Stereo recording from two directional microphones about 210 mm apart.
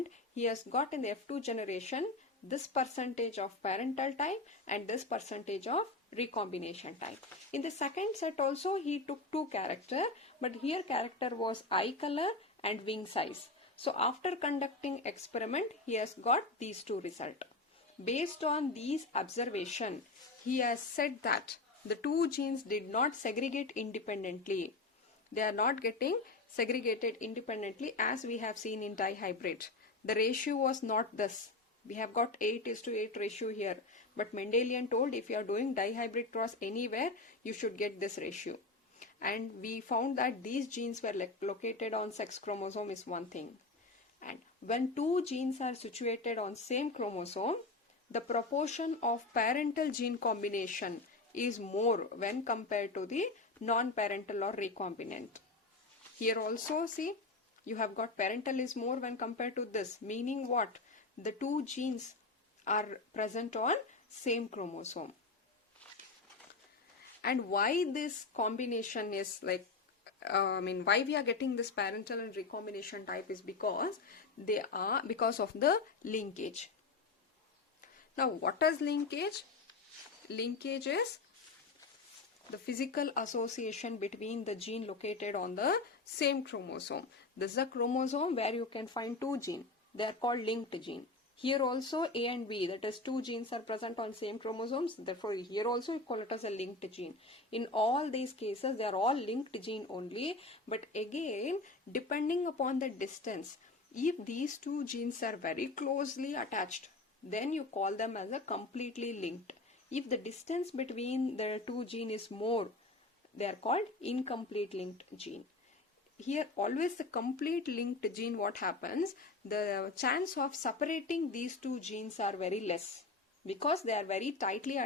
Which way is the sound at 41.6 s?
30° left (ahead or behind).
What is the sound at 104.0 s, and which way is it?
Speech, 40° left (ahead or behind).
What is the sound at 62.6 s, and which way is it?
A woman's voice, 35° left (ahead or behind).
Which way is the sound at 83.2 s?
35° left (ahead or behind).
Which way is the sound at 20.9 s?
45° left (ahead or behind).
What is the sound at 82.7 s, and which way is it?
Speech, 45° left (ahead or behind).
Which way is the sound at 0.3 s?
35° left (ahead or behind).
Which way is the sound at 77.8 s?
45° left (ahead or behind).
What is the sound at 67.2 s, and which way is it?
Speech, 45° left (ahead or behind).